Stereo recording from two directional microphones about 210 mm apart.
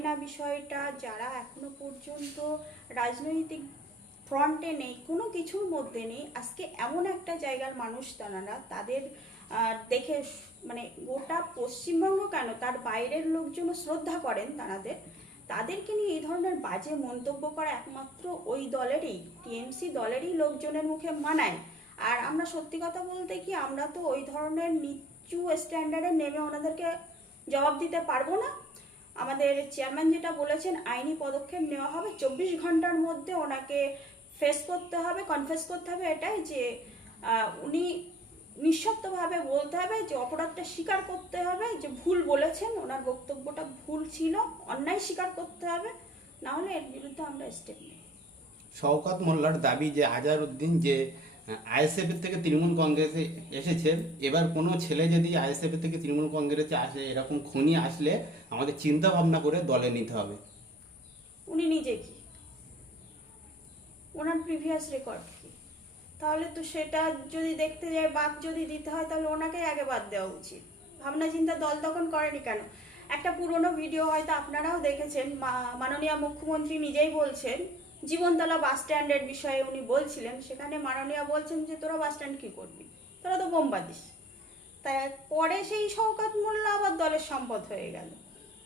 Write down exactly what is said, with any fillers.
না বিষয়টা, যারা এখনো পর্যন্ত রাজনৈতিক ফ্রন্টে নেই, কোনো কিছুর মধ্যে নেই, আজকে এমন একটা জায়গার মানুষ তারা, তাদের দেখে মানে গোটা পশ্চিমবঙ্গ কেন তার বাইরের লোকজন শ্রদ্ধা করেন তাদের, তাদেরকে নিয়ে এই ধরনের বাজে মন্তব্য করা একমাত্র ওই দলেরই, টিএমসি দলেরই লোকজনের মুখে মানায়। আর আমরা সত্যি কথা বলতে কি, আমরা তো ওই ধরনের নিচু স্ট্যান্ডার্ডে নেমে ওনাদেরকে জবাব দিতে পারবো না। আমাদের চেয়ারম্যান যেটা বলেছেন, আইনি পদক্ষেপ নেওয়া হবে, চব্বিশ ঘন্টার মধ্যে ওনাকে ফেস করতে হবে, কনফেস করতে হবে এটাই যে উনি নিঃশর্তভাবে বলতে হবে যে অপরাধটা স্বীকার করতে হবে, যে ভুল বলেছেন, ওনার বক্তব্যটা ভুল ছিল, অন্যায় স্বীকার করতে হবে, না হলে এর বিরুদ্ধে আমরা স্টেপ নেব। শওকত মোল্লার দাবি যে আজহারউদ্দিন যে আইএসএফ এর থেকে তৃণমূল কংগ্রেসে এসেছে, এবার কোনো ছেলে যদি আইএসএফ এর থেকে তৃণমূল কংগ্রেসে আসে, এরকম খুনি আসলে আমাদের চিন্তা ভাবনা করে দলে নিতে হবে। উনি নিজে কি, ওনার প্রিভিয়াস রেকর্ড কি, তাহলে তো সেটা যদি দেখতে যায়, বাদ যদি দিতে হয়, তাহলে ওনাকে আগে বাদ দেওয়া উচিত। ভাবনা চিন্তা দল তখন করেনি কেন? একটা পুরনো ভিডিও হয়তো আপনারাও দেখেছেন, মাননীয় মুখ্যমন্ত্রী নিজেই বলছেন, জীবনতলা বাস স্ট্যান্ডের বিষয়ে উনি বলছিলেন, সেখানে মাননীয় বলছেন যে তোরা বাস স্ট্যান্ড কী করবি, তোরা তো বোম বাঁধিস। তাই পরে সেই শওকত মোল্লা আবার দলের সম্পদ হয়ে গেল।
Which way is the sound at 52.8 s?
50° right (ahead or behind).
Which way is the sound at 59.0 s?
45° right (ahead or behind).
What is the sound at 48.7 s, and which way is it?
A man's voice, 45° right (ahead or behind).